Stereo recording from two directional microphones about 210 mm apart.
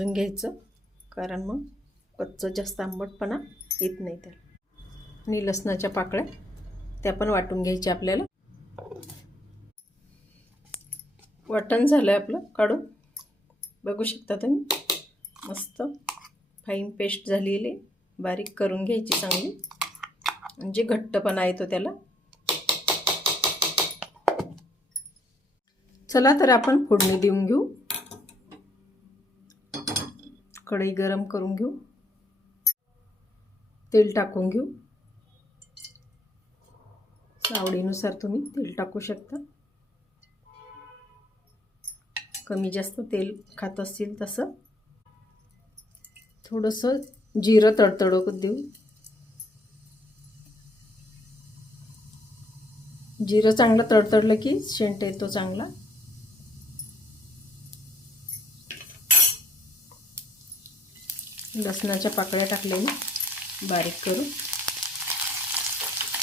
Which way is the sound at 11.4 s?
5° left (ahead or behind).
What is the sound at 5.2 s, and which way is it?
Speech, 15° left (ahead or behind).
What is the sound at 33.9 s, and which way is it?
Speech, 15° left (ahead or behind).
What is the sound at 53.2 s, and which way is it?
Speech, 20° left (ahead or behind).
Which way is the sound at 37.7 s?
15° left (ahead or behind).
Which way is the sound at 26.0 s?
15° left (ahead or behind).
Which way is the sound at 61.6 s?
15° left (ahead or behind).